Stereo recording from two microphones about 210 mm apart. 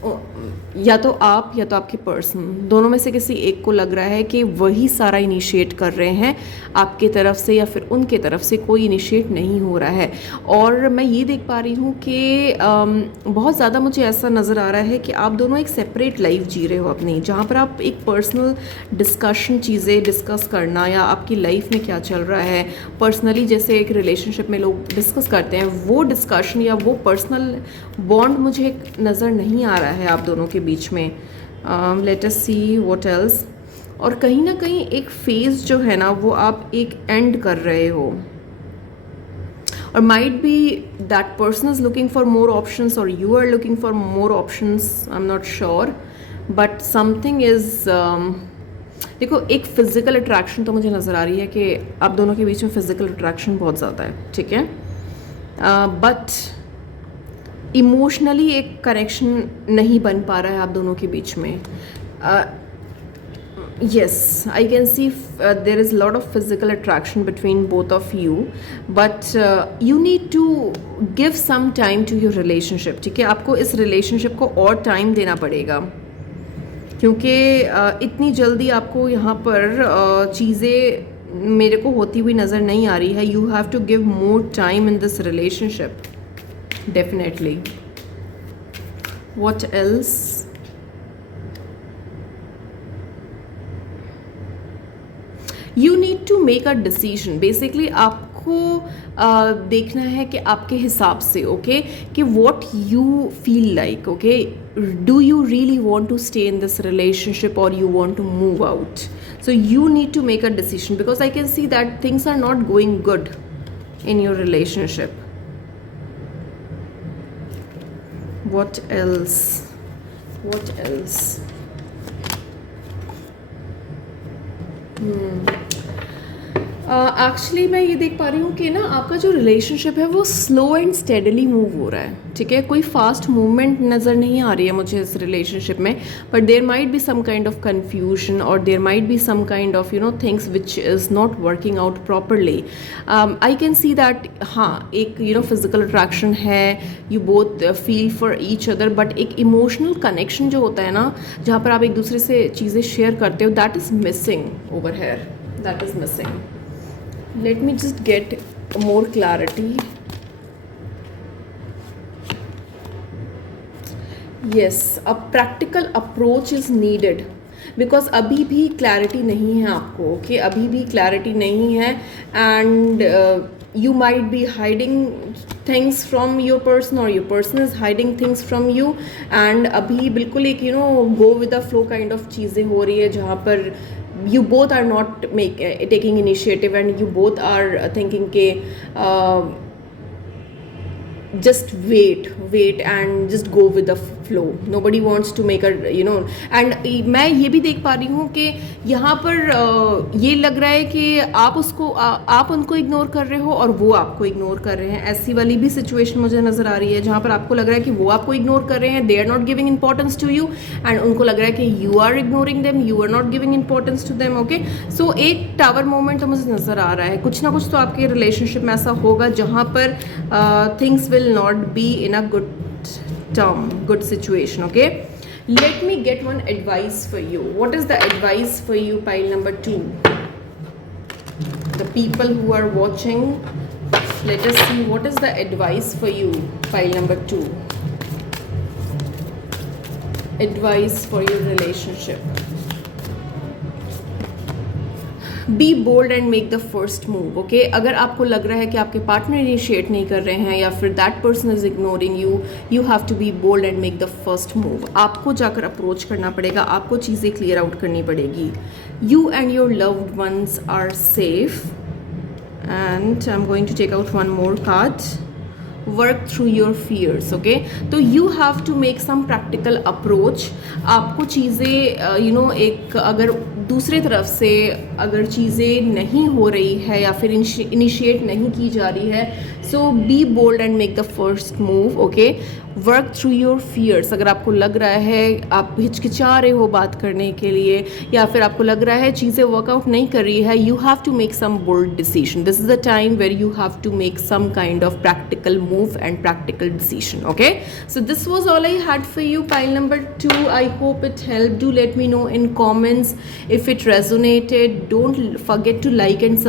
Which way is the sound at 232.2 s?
50° left (ahead or behind).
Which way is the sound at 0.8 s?
45° left (ahead or behind).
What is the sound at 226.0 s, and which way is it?
A woman's voice, 50° left (ahead or behind).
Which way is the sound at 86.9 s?
50° left (ahead or behind).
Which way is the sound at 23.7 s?
50° left (ahead or behind).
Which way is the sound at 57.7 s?
50° left (ahead or behind).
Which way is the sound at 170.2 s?
45° left (ahead or behind).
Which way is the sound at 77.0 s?
50° left (ahead or behind).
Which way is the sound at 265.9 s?
45° left (ahead or behind).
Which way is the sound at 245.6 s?
45° left (ahead or behind).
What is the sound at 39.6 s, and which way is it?
A woman's voice, 50° left (ahead or behind).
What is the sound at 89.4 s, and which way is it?
A woman's voice, 50° left (ahead or behind).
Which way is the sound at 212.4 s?
45° left (ahead or behind).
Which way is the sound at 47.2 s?
50° left (ahead or behind).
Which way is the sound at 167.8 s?
45° left (ahead or behind).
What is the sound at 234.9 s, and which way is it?
A woman's voice, 50° left (ahead or behind).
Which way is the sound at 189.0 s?
45° left (ahead or behind).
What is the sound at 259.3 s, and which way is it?
A woman's voice, 45° left (ahead or behind).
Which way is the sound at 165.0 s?
45° left (ahead or behind).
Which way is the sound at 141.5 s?
50° left (ahead or behind).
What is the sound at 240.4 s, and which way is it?
A woman's voice, 50° left (ahead or behind).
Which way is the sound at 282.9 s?
40° left (ahead or behind).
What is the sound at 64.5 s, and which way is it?
A woman's voice, 50° left (ahead or behind).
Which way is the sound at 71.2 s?
45° left (ahead or behind).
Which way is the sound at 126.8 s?
50° left (ahead or behind).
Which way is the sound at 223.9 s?
55° left (ahead or behind).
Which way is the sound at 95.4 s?
50° left (ahead or behind).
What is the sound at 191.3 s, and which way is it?
A woman's voice, 45° left (ahead or behind).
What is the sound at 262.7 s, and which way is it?
A woman's voice, 50° left (ahead or behind).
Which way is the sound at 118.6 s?
50° left (ahead or behind).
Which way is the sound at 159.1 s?
45° left (ahead or behind).